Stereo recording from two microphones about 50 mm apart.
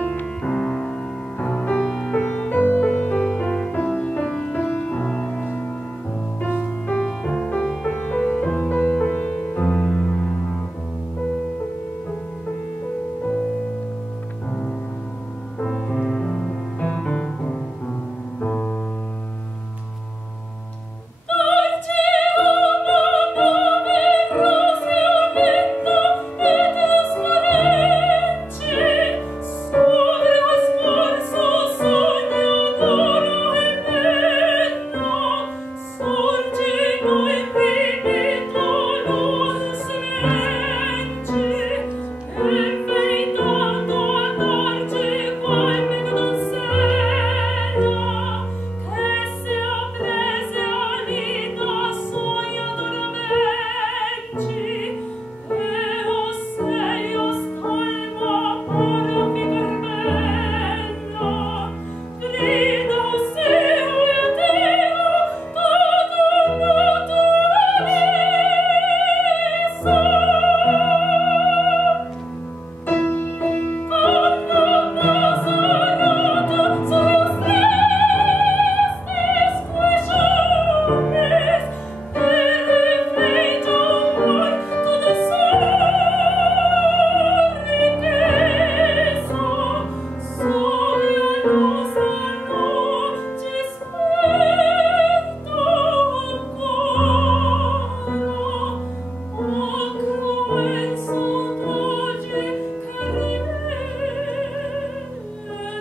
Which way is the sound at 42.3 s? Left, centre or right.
Centre.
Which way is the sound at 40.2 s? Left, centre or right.
Left.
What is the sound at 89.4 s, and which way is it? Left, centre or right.
Music, left.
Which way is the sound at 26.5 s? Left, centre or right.
Centre.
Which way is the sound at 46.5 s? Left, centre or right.
Centre.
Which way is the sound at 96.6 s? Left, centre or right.
Left.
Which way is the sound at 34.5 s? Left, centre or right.
Left.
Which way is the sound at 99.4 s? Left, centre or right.
Left.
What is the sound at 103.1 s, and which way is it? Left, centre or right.
Music, centre.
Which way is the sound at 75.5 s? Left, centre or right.
Left.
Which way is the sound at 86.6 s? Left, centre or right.
Centre.